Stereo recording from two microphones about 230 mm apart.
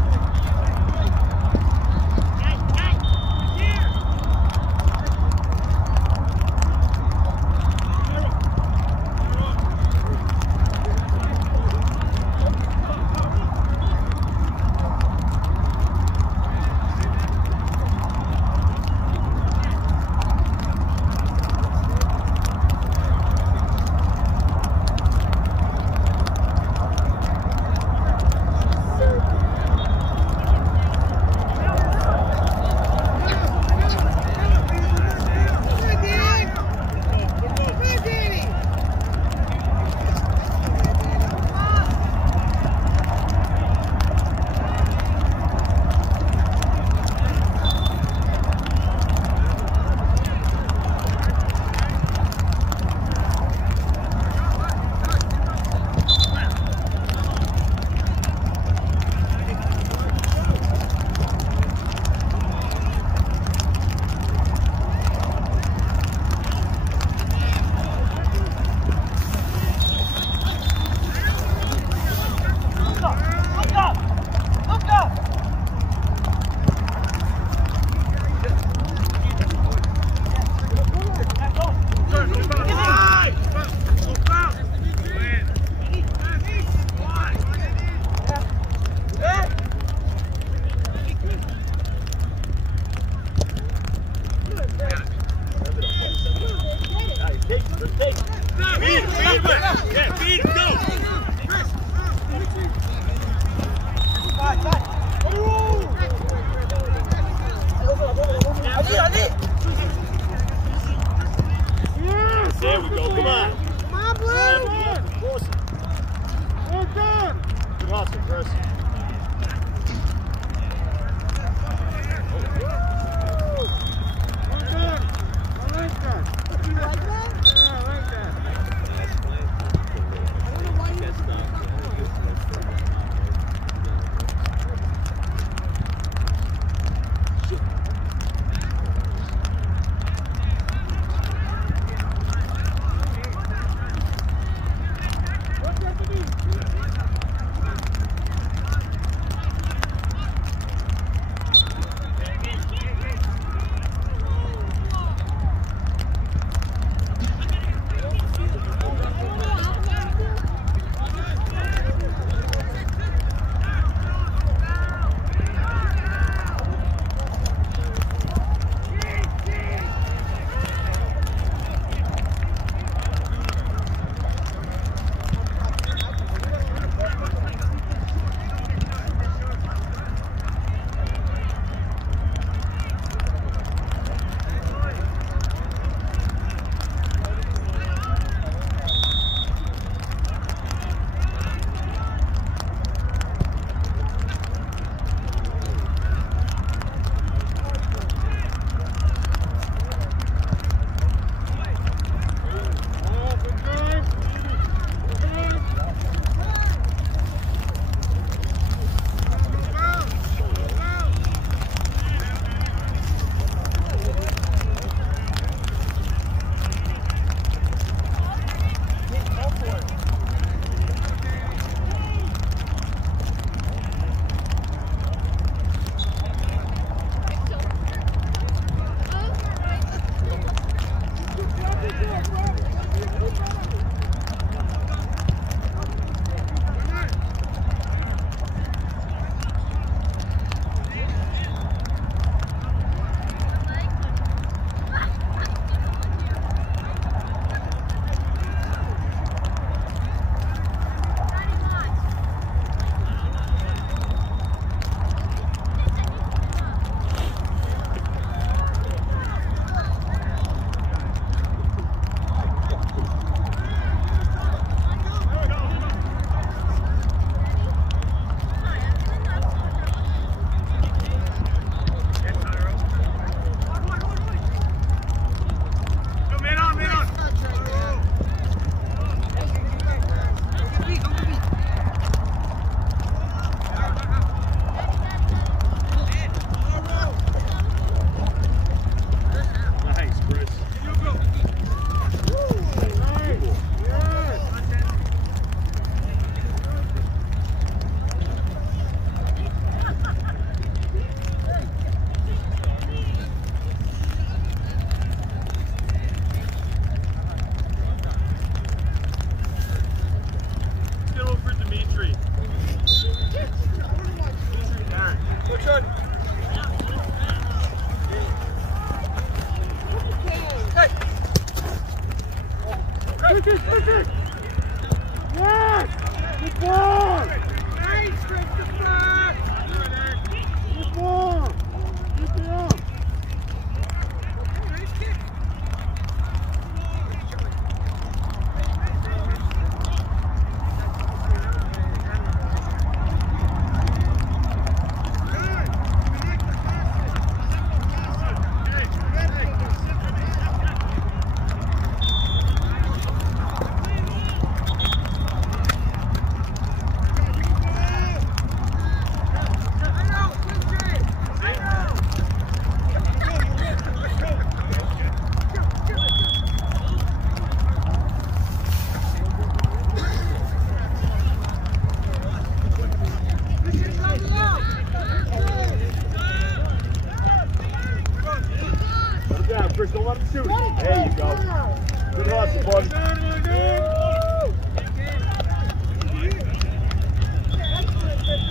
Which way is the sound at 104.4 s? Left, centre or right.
Centre.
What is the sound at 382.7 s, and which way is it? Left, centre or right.
Run, left.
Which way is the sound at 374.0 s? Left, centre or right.
Right.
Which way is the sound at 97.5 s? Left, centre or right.
Left.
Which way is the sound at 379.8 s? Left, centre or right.
Centre.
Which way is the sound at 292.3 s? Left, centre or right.
Centre.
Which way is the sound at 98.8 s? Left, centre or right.
Left.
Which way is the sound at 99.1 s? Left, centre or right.
Left.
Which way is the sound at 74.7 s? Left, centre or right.
Centre.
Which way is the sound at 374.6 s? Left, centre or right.
Right.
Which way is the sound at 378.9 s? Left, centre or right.
Right.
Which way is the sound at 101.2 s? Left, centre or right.
Centre.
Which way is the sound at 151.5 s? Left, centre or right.
Centre.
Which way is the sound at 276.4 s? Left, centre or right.
Centre.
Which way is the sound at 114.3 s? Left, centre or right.
Centre.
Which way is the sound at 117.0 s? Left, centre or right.
Right.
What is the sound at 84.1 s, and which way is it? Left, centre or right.
Run, centre.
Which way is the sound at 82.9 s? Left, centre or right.
Centre.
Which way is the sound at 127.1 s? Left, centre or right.
Centre.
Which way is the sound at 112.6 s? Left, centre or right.
Left.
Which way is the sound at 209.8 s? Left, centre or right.
Left.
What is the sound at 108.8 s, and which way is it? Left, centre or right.
Vehicle, centre.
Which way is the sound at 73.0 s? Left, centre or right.
Centre.